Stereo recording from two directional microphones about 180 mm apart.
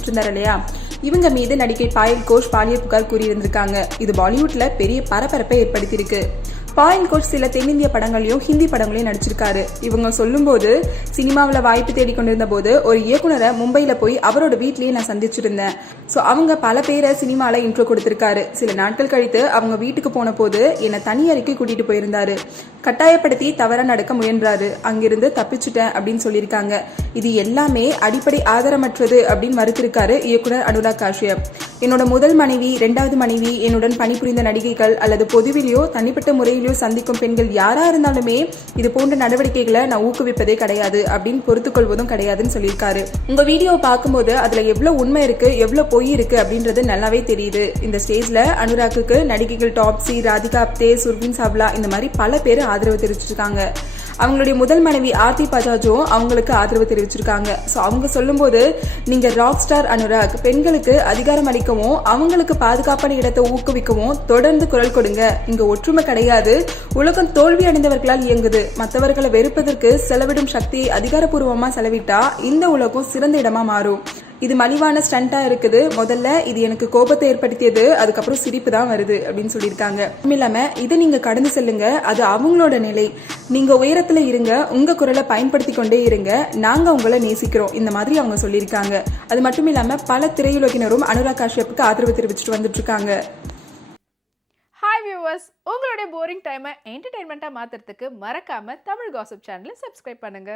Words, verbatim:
இருந்தார் இல்லையா, இவங்க மீது நடிகை பாயல் கோஷ் பாலியல் புகார் கூறியிருந்திருக்காங்க. இது பாலிவுட்ல பெரிய பரபரப்பை ஏற்படுத்தியிருக்கு. பாயல் கோஷ் சில தென்னிந்திய படங்களையும் ஹிந்தி படங்களையும் நடிச்சிருக்காரு. இவங்க சொல்லும் போது, சினிமாவில் வாய்ப்பு தேடி கொண்டிருந்த போது ஒரு இயக்குனரை மும்பையில போய் அவரோட வீட்லயே நான் சந்திச்சிருந்தேன். ஸோ அவங்க பல பேரை சினிமாவில் இன்ட்ரோ கொடுத்திருக்காரு. சில நாட்கள் கழித்து அவங்க வீட்டுக்கு போன போது என்னை தனி அறைக்கு கூட்டிட்டு போயிருந்தாரு. கட்டாயப்படுத்தி தவற நடக்க முயன்றாரு. அங்கிருந்து தப்பிச்சுட்டேன் அப்படின்னு சொல்லியிருக்காங்க. இது எல்லாமே அடிப்படை ஆதாரமற்றது அப்படின்னு மறுத்திருக்காரு இயக்குனர் அனுராக் காஷ்யப். என்னோட முதல் மனைவி, இரண்டாவது மனைவி, என்னுடன் பணிபுரிந்த நடிகைகள் அல்லது பொதுவிலையோ தனிப்பட்ட முறையிலோ சந்திக்கும் பெண்கள் யாரா இருந்தாலுமே இது போன்ற நடவடிக்கைகளை நான் ஊக்குவிப்பதே கிடையாது அப்படின்னு பொறுத்துக் கொள்வதும் கிடையாதுன்னு சொல்லியிருக்காரு. உங்க வீடியோ பார்க்கும்போது அதுல எவ்வளவு உண்மை இருக்கு, எவ்வளவு பொய் இருக்கு அப்படின்றது நல்லாவே தெரியுது. இந்த ஸ்டேஜ்ல அனுராக்கு நடிகைகள் டாப்ஸி, ராதிகா அப்தே, சுர்வீன் சாவ்லா இந்த மாதிரி பல பேர் ஆதரவு தெரிவிச்சிருக்காங்க. அவங்களுடைய முதல் மனைவி ஆர்த்தி பஜாஜும் அவங்களுக்கு ஆதரவு தெரிவிச்சிருக்காங்க. ஸோ அவங்க சொல்லும் போது, நீங்க ராக் ஸ்டார் அனுராக், பெண்களுக்கு அதிகாரம் அளிக்கவும் அவங்களுக்கு பாதுகாப்பான இடத்தை ஊக்குவிக்கவும் தொடர்ந்து குரல் கொடுங்க. இங்க ஒற்றுமை கிடையாது. உலகம் தோல்வி அடைந்தவர்களால் இயங்குது. மற்றவர்களை வெறுப்பதற்கு செலவிடும் சக்தியை அதிகாரப்பூர்வமா செலவிட்டா இந்த உலகம் சிறந்த இடமா மாறும். இது மலிவான ஸ்டண்டா இருக்குது. முதல்ல இது எனக்கு கோபத்தை ஏற்படுத்தியது, அதுக்கப்புறம் சிரிப்பு தான் வருது அப்படின்னு சொல்லியிருக்காங்க. இல்லாம இதை நீங்க கடந்து செல்லுங்க, அது அவங்களோட நிலை. நீங்க உயரத்துல இருங்க, உங்க குரலை பயன்படுத்தி கொண்டே இருங்க, நாங்க உங்களை நேசிக்கிறோம், இந்த மாதிரி அவங்க சொல்லியிருக்காங்க. அது மட்டும் இல்லாம பல திரையுலகினரும் அனுராக் காஷ்யப்புக்கு ஆதரவு தெரிவிச்சுட்டு வந்துட்டு இருக்காங்க. ஹாய் வியூவர்ஸ், உங்களுடைய போரிங் டைமை என்டர்டைன்மெண்டா மாத்துறதுக்கு மறக்காம தமிழ் காசிப் சேனலை சப்ஸ்கிரைப் பண்ணுங்க.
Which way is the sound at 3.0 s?
Centre (ahead or behind).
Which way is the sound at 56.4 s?
15° left (ahead or behind).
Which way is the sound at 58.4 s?
15° left (ahead or behind).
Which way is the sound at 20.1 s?
15° left (ahead or behind).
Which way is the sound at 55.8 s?
Centre (ahead or behind).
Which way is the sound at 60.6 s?
15° left (ahead or behind).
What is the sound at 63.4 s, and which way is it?
Speech, centre (ahead or behind).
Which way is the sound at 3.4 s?
15° left (ahead or behind).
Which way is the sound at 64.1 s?
15° left (ahead or behind).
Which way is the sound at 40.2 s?
15° left (ahead or behind).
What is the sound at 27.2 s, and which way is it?
A woman's voice, 20° left (ahead or behind).